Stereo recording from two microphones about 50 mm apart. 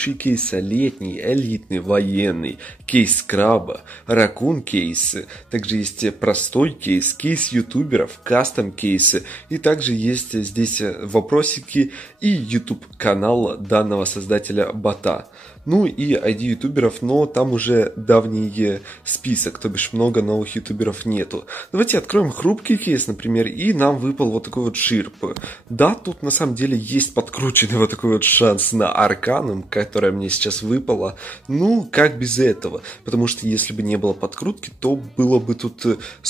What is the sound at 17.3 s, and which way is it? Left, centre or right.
Speech, left.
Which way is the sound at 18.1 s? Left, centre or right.
Left.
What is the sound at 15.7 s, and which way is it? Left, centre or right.
Speech, centre.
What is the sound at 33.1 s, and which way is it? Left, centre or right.
Speech, left.